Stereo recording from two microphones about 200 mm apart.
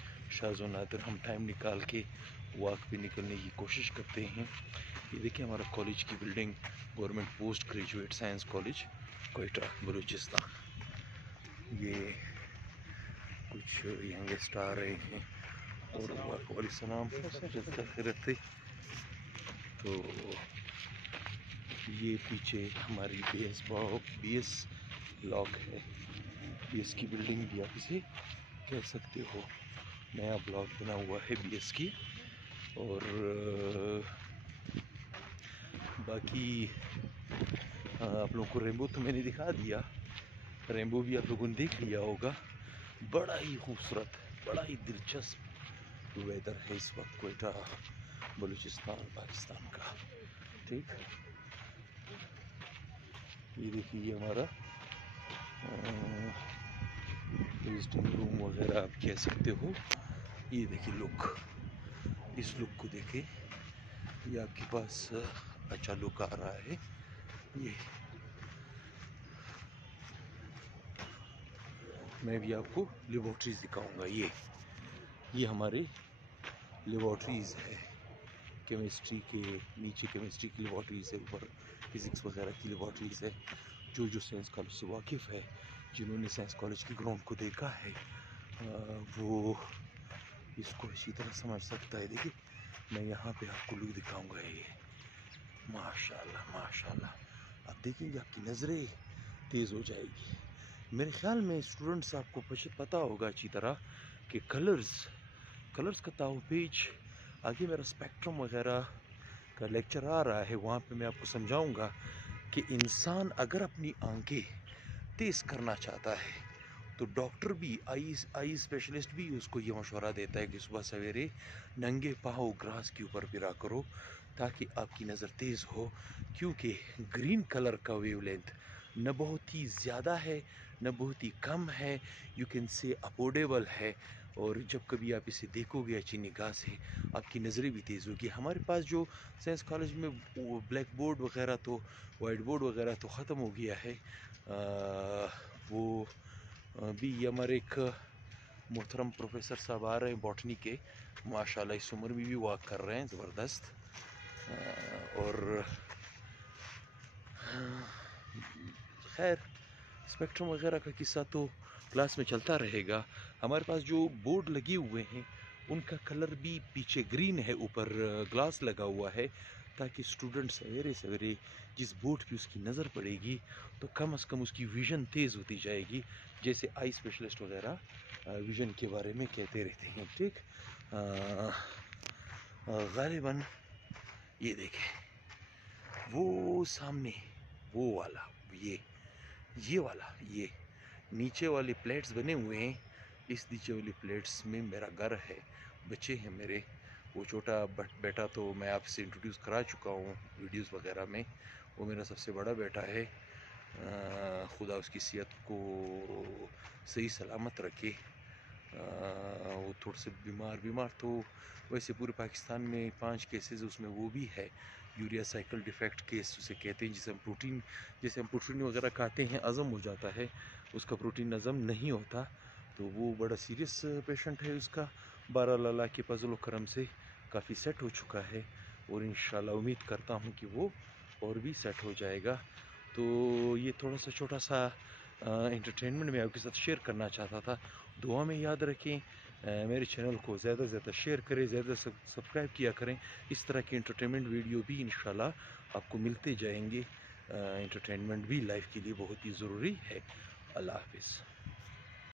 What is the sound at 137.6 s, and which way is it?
Speech, 5° right (ahead or behind).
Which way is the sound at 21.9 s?
15° right (ahead or behind).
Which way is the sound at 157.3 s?
5° right (ahead or behind).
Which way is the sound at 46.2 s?
15° right (ahead or behind).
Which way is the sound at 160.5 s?
5° right (ahead or behind).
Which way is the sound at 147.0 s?
5° right (ahead or behind).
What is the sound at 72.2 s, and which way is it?
Speech, 5° right (ahead or behind).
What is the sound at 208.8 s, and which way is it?
Speech, 5° right (ahead or behind).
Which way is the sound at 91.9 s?
15° right (ahead or behind).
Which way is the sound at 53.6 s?
25° right (ahead or behind).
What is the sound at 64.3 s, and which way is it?
Speech, centre (ahead or behind).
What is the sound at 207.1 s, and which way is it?
Speech, centre (ahead or behind).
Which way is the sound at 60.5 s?
Centre (ahead or behind).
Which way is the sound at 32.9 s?
5° right (ahead or behind).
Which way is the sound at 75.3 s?
25° right (ahead or behind).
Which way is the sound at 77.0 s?
15° right (ahead or behind).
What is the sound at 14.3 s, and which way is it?
Speech, 10° right (ahead or behind).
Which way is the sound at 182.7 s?
Centre (ahead or behind).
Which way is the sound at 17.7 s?
Centre (ahead or behind).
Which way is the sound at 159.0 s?
5° right (ahead or behind).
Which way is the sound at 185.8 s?
15° left (ahead or behind).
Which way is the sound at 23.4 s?
25° right (ahead or behind).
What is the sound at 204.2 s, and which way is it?
Speech, 5° right (ahead or behind).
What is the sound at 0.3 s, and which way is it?
Speech, 10° right (ahead or behind).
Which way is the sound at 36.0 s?
10° right (ahead or behind).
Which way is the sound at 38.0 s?
10° right (ahead or behind).